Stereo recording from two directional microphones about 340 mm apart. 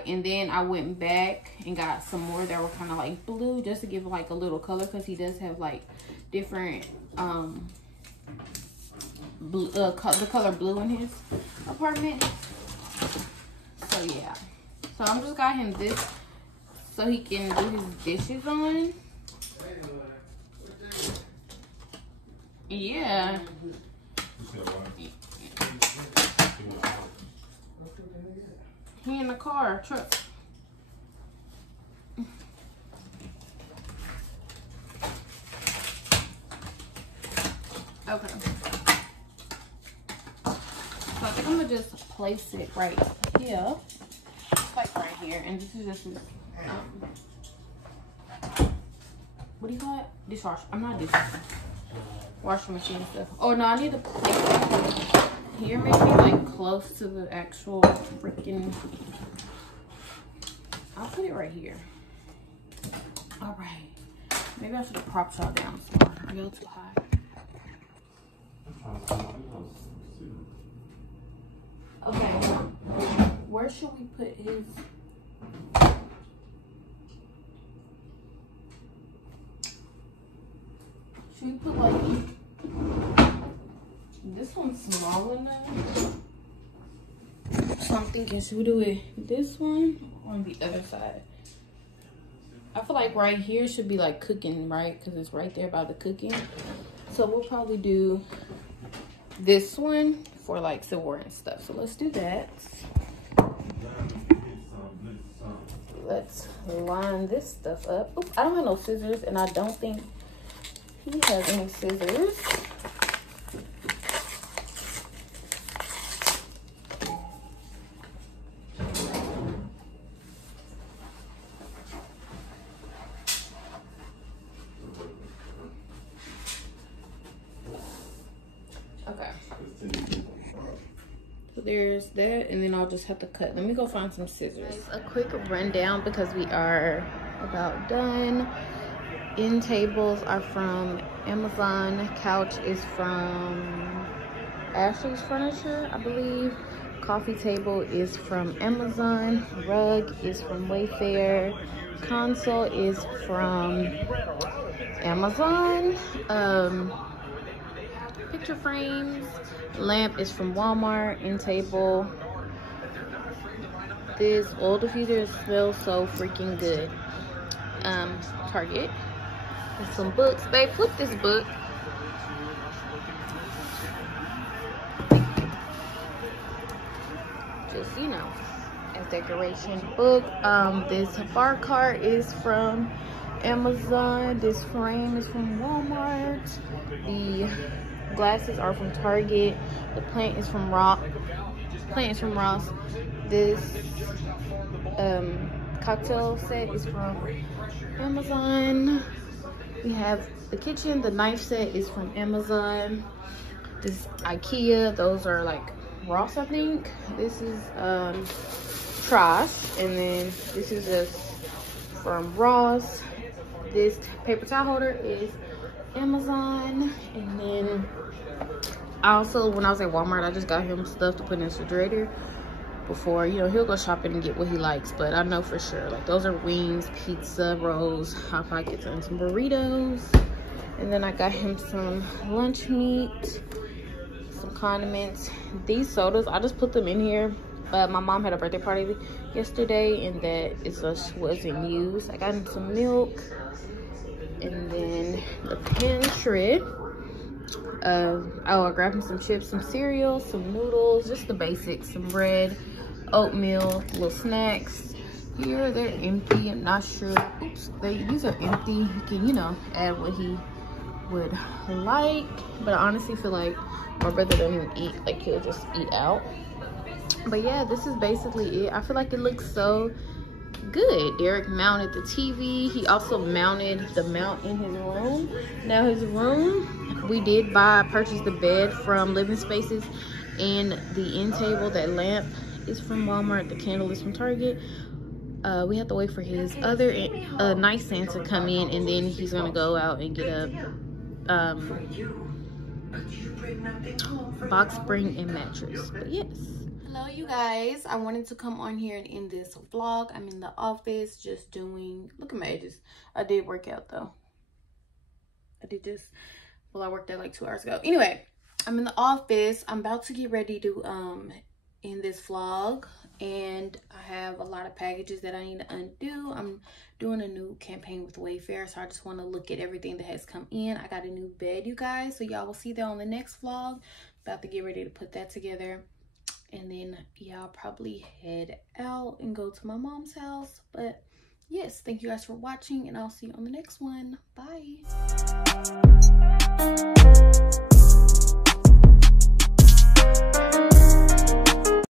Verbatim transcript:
And then I went back and got some more that were kind of like blue, just to give like a little color, because he does have like different um blue, uh, co the color blue in his apartment. So yeah, so I'm just got him this so he can do his dishes on. Yeah. He in the car, truck. Okay. So I think I'm gonna just place it right here. Like right here. And this is just his, um, what do you call it? Dishwasher. I'm not dishwasher. Washing machine stuff. Oh no, I need to place it here, maybe like close to the actual freaking. I'll put it right here. All right. Maybe I should have propped y'all down some more. I go too high. Okay. Where should we put his? Should we put like this one's small enough? So I'm thinking, should we do it this one on the other side? I feel like right here should be like cooking, right? Because it's right there by the cooking. So we'll probably do this one for like silverware and stuff. So let's do that. Let's line this stuff up. Oops, I don't have no scissors, and I don't think he has any scissors. Okay. So there's that, and then I'll just have to cut. Let me go find some scissors. A quick rundown because we are about done. End tables are from Amazon. Couch is from Ashley's Furniture, I believe. Coffee table is from Amazon. Rug is from Wayfair. Console is from Amazon. Um, picture frames. Lamp is from Walmart. End table. This oil diffuser smells so freaking good. Um, Target. And some books. Babe, flip this book. Just, you know, a decoration book. Um, this bar cart is from Amazon. This frame is from Walmart. The glasses are from Target. The plant is from Ross. Plant is from Ross. This um, cocktail set is from Amazon. We have the kitchen. The knife set is from Amazon. This IKEA. Those are like Ross, I think. This is um, trash, and then this is just from Ross. This paper towel holder is Amazon, and then I also, when I was at Walmart, I just got him stuff to put in his refrigerator before, you know, he'll go shopping and get what he likes. But I know for sure, like, those are wings, pizza, rolls, hot pockets, and some burritos. And then I got him some lunch meat, some condiments. These sodas, I just put them in here. Uh, my mom had a birthday party yesterday, and that it just wasn't used. I got him some milk. And then the pantry. Uh, oh, I grabbed him some chips, some cereal, some noodles, just the basics, some bread, oatmeal, little snacks. Here, they're empty. I'm not sure. Oops, they, these are empty. You can, you know, add what he would like. But I honestly feel like my brother doesn't even eat. Like, he'll just eat out. But yeah, this is basically it. I feel like it looks so good. Derek mounted the T V. He also mounted the mount in his room. Now his room, we did buy, purchase the bed from Living Spaces, and the end table, that lamp is from Walmart. The candle is from Target. Uh, we have to wait for his other uh, nightstand to come in, and then he's gonna go out and get a um, box spring and mattress. But yes. Hello you guys, I wanted to come on here and end this vlog. I'm in the office just doing, look at my edges. I did work out though. I did this, well I worked out like two hours ago. Anyway, I'm in the office. I'm about to get ready to um end this vlog, and I have a lot of packages that I need to undo. I'm doing a new campaign with Wayfair, so I just want to look at everything that has come in. I got a new bed, you guys, so y'all will see that on the next vlog. About to get ready to put that together. And then, yeah, I'll probably head out and go to my mom's house. But, yes, thank you guys for watching, and I'll see you on the next one. Bye.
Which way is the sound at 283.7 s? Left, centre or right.
Centre.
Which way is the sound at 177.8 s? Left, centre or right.
Centre.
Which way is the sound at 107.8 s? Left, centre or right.
Centre.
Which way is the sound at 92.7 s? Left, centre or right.
Centre.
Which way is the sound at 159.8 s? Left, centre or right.
Centre.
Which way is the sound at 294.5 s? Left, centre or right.
Centre.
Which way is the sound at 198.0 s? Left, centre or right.
Centre.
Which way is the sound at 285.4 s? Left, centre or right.
Centre.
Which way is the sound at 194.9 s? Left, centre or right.
Centre.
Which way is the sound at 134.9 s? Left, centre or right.
Centre.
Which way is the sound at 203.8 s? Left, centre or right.
Centre.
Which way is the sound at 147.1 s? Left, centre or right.
Centre.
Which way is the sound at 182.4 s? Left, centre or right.
Centre.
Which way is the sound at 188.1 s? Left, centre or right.
Centre.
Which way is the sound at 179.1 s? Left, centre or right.
Centre.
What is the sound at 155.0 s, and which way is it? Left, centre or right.
Speech, centre.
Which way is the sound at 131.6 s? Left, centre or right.
Centre.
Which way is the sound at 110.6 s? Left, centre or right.
Centre.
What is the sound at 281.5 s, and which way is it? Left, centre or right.
Speech, centre.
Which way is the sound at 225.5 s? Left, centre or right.
Centre.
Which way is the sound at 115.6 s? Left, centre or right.
Centre.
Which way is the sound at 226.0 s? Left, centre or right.
Centre.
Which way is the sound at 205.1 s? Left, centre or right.
Centre.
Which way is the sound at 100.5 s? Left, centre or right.
Centre.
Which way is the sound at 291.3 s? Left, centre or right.
Centre.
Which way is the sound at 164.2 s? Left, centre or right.
Centre.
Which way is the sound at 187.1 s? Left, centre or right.
Centre.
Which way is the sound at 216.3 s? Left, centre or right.
Centre.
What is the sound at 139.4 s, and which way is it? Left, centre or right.
A woman's voice, centre.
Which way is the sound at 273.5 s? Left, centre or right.
Centre.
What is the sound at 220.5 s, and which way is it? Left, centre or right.
Speech, centre.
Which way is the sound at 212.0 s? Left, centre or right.
Centre.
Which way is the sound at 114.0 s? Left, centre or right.
Centre.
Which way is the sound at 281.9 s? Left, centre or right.
Centre.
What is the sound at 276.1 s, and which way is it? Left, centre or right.
Speech, centre.